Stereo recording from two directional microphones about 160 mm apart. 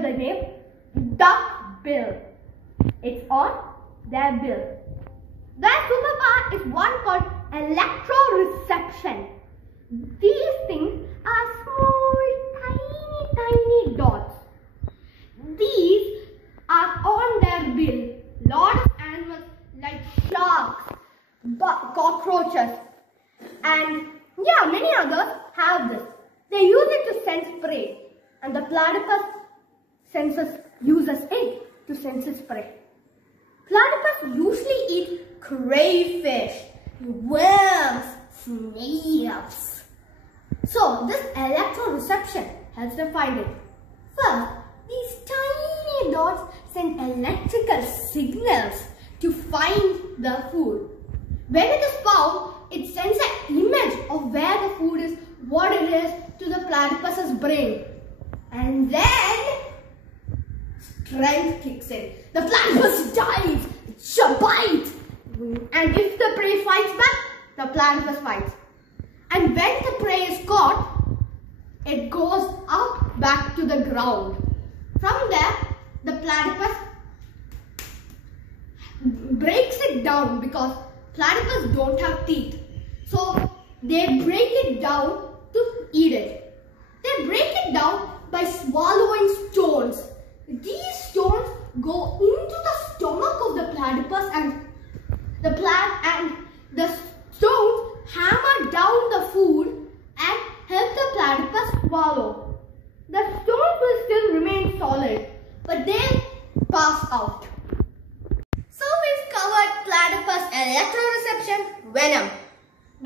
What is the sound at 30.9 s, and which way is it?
A child's voice, 15° left (ahead or behind).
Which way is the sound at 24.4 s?
10° left (ahead or behind).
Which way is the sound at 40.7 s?
20° left (ahead or behind).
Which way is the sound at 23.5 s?
15° left (ahead or behind).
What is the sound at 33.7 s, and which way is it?
A child's voice, 15° left (ahead or behind).